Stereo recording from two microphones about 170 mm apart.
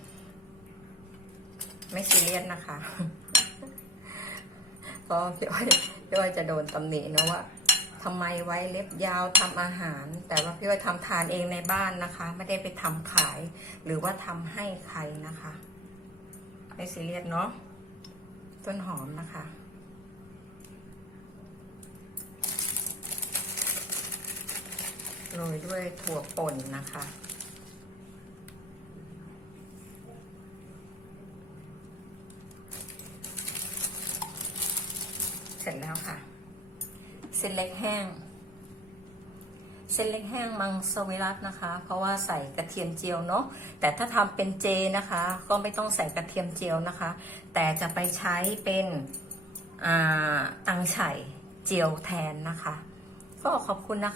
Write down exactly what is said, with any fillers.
ไม่ซีเรียสนะคะเพราะพี่อ้อยพี่อ้อยจะโดนตำหนินะว่าทำไมไว้เล็บยาวทำอาหารแต่ว่าพี่อ้อยทำทานเองในบ้านนะคะไม่ได้ไปทำขายหรือว่าทำให้ใครนะคะไม่ซีเรียสเนาะต้นหอมนะคะโรยด้วยถั่วป่นนะคะเสร็จแล้วค่ะเส้นเล็กแห้งเส้นเล็กแห้งมังสวิรัตินะคะเพราะว่าใส่กระเทียมเจียวเนาะแต่ถ้าทำเป็นเจนะคะก็ไม่ต้องใส่กระเทียมเจียวนะคะแต่จะไปใช้เป็นตังไฉ่เจียวแทนนะคะก็ขอบคุณนะคะ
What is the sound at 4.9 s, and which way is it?
A woman's voice, 20° right (ahead or behind).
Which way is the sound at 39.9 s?
15° right (ahead or behind).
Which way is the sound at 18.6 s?
15° right (ahead or behind).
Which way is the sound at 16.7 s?
5° left (ahead or behind).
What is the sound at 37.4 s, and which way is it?
A woman's voice, 15° right (ahead or behind).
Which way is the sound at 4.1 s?
15° right (ahead or behind).